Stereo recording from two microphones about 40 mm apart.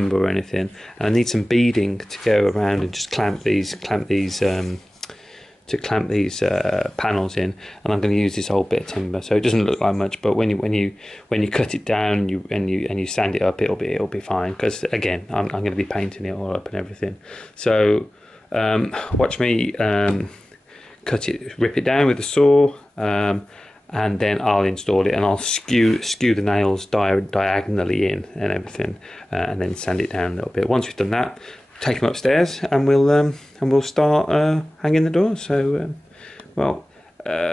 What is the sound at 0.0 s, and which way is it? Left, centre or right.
Speech, centre.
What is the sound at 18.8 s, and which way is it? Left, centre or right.
Speech, left.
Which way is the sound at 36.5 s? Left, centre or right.
Centre.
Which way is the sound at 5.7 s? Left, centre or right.
Centre.